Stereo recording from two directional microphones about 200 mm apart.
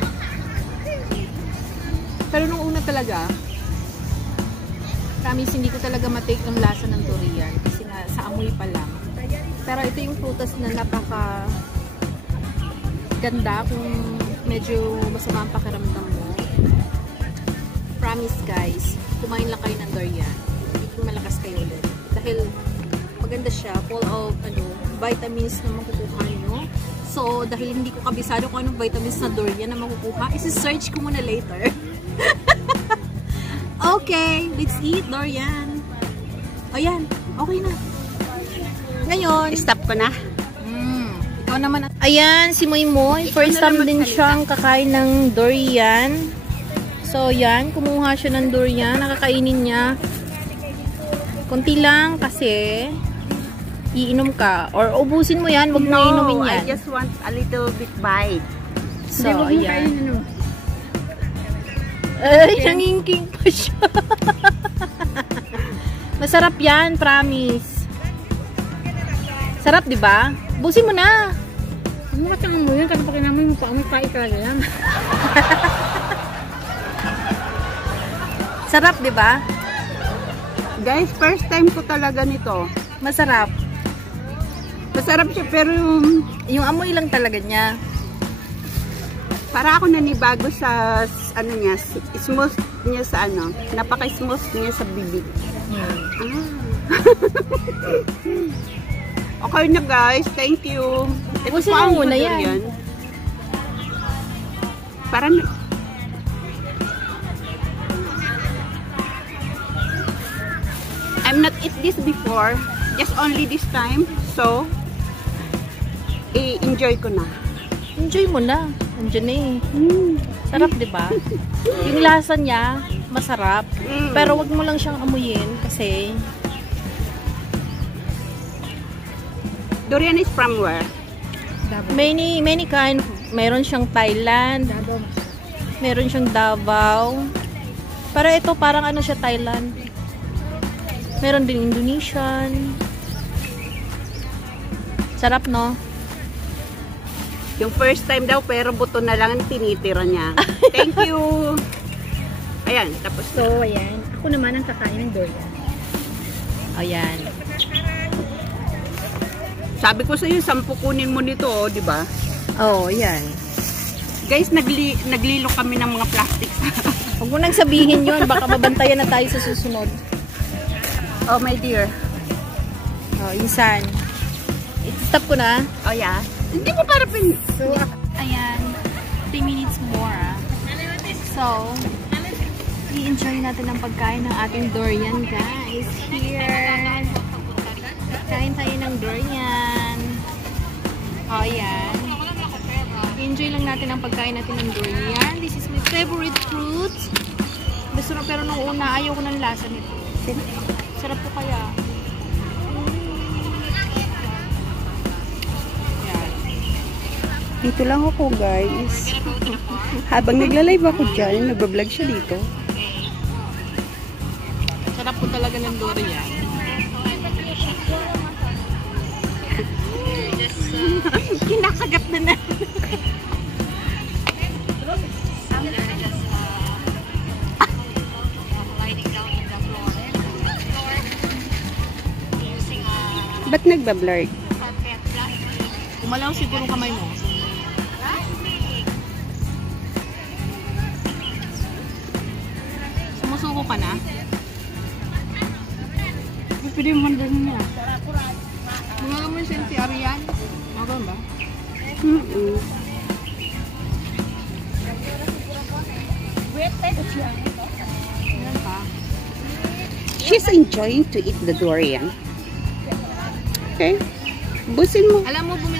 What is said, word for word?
Pero nung una talaga, promise, hindi ko talaga matake yung lasa ng durian. Kasi na, sa amoy pa lang. Pero ito yung prutas na napaka ganda kung medyo masama ang pakiramdam mo. Promise guys, kumain lang kayo ng durian. Kung malakas kayo ulit. Dahil maganda siya, full of ano, vitamins na makukuha nyo. So, dahil hindi ko kabisado kung anong vitamins na durian na makukuha, isi-search ko muna later. Okay, let's eat durian. O yan, okay na. Ngayon, stop ko na. Mm, ikaw naman. Ayan, si Moy Moy. First time din siyang kakain ng durian. So, yan. Kumuha siya ng durian. Nakakainin niya. Kunti lang kasi iinom ka. Or ubusin mo yan. Huwag mo no, inumin yan. I just want a little bit bite. So, ayan. Ay, nangingking pa siya. Masarap yan, promise. Sarap, di ba? Busin mo na. Ano ka tiyang mo yan? Kasi pag inamoy mo pa, amoy kain talaga yan. Sarap, di ba? Guys, first time ko talaga nito. Masarap. Masarap siya, pero yung, yung amoy lang talaga niya. Para ako nanibago sa, ano niya, smooth niya sa ano, napaka-smooth niya sa bibig. Hmm. Ah. Okay na guys, thank you. Ito pa ang muna yan. Parang I'm not eat this before, just only this time. So, i-enjoy ko na. Enjoy mo na. Andiyan na eh. Mm. Sarap, diba? Yung lasa niya, masarap. Mm. Pero wag mo lang siyang amuyin kasi durian is from where? Many, many kind. Meron siyang Thailand. Meron siyang Davao. Pero ito parang ano siya, Thailand. Meron din Indonesian. Sarap, no? Yung first time daw, pero buto na lang ang tinitira niya. Thank you! Ayan, tapos na. So, ayan. Ako naman ang kakain ng durian. Ayan. Sabi ko sa'yo, sampu kunin mo nito, oh, di ba? Oo, oh, ayan. Guys, nagli naglilo kami ng mga plastics. Huwag mo nang sabihin yun. Baka mabantayan na tayo sa susunod. Oh, my dear. Oh, insan. Stop ko na. Oh, yeah. Hindi mo para pin... So, ayan. three minutes more, ah. So, i-enjoy natin ang pagkain ng ating durian, guys. Here. Kain tayo ng durian. Oh, ayan. I-enjoy lang natin ang pagkain natin ng durian. This is my favorite fruit. Gusto na, pero nung una, ayaw ko ng lasa nito. Sarap po kaya. Dito lang ako, guys. Habang nagla-live ako dyan, nagbablog siya dito. Sarap po talaga ng durian. Kinakagat na na. Ba't nagbablur? Umalaw siguro kamay mo. Sumusuko ka na? Pwede mo mandun niya. Mga mo siya si Arian. Maganda ba? Mm-mm. She's enjoying to eat the durian. Okay. Busin mo. Alam mo,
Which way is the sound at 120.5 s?
Centre (ahead or behind).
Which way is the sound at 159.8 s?
5° right (ahead or behind).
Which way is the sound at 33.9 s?
Centre (ahead or behind).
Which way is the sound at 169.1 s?
25° left (ahead or behind).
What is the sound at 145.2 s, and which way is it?
Speech, centre (ahead or behind).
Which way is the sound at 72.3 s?
50° left (ahead or behind).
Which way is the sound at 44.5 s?
10° right (ahead or behind).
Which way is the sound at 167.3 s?
5° right (ahead or behind).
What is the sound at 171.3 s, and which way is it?
Speech, 10° left (ahead or behind).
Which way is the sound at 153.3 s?
40° left (ahead or behind).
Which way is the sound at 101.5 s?
Centre (ahead or behind).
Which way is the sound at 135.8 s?
Centre (ahead or behind).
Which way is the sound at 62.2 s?
Centre (ahead or behind).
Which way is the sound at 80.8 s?
10° left (ahead or behind).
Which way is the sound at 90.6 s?
10° left (ahead or behind).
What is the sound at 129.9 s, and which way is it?
Speech, centre (ahead or behind).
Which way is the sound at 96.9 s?
5° left (ahead or behind).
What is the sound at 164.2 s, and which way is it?
Speech, centre (ahead or behind).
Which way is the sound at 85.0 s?
10° left (ahead or behind).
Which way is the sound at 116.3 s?
Centre (ahead or behind).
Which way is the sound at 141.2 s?
Centre (ahead or behind).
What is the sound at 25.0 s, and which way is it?
Speech, centre (ahead or behind).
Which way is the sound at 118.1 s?
5° right (ahead or behind).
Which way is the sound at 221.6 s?
15° left (ahead or behind).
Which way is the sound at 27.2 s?
Centre (ahead or behind).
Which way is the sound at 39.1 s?
Centre (ahead or behind).